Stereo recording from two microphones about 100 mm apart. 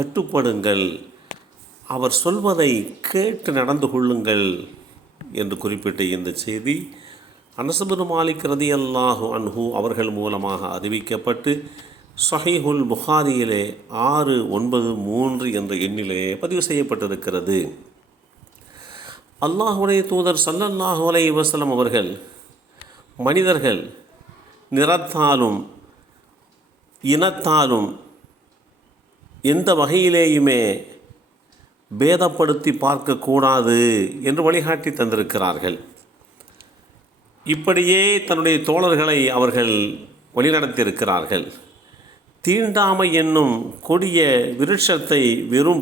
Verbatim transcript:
கட்டுப்படுங்கள், அவர் சொல்வதை கேட்டு நடந்து கொள்ளுங்கள் என்று குறிப்பிட்ட இந்த செய்தி அனஸ் பின் மாலிக் ரலியல்லாஹு அன்ஹு அவர்கள் மூலமாக அறிவிக்கப்பட்டு ஸஹீஹுல் புகாரியிலே ஆறு ஒன்பது மூன்று என்ற எண்ணிலே பதிவு செய்யப்பட்டிருக்கிறது. அல்லாஹுடைய தூதர் ஸல்லல்லாஹு அலைஹி வஸல்லம் அவர்கள் மனிதர்கள் நிறத்தாலும் இனத்தாலும் எந்த வகையிலேயுமே பேதப்படுத்தி பார்க்கக்கூடாது என்று வழிகாட்டி தந்திருக்கிறார்கள். இப்படியே தன்னுடைய தோழர்களை அவர்கள் வழிநடத்தியிருக்கிறார்கள். தீண்டாமை என்னும் கொடிய விருட்சத்தை வெறும்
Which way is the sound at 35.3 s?
55° right (ahead or behind).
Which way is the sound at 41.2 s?
40° right (ahead or behind).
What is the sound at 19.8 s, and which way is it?
A man's voice, 25° right (ahead or behind).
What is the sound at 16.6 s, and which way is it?
A man's voice, 25° right (ahead or behind).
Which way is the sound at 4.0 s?
50° right (ahead or behind).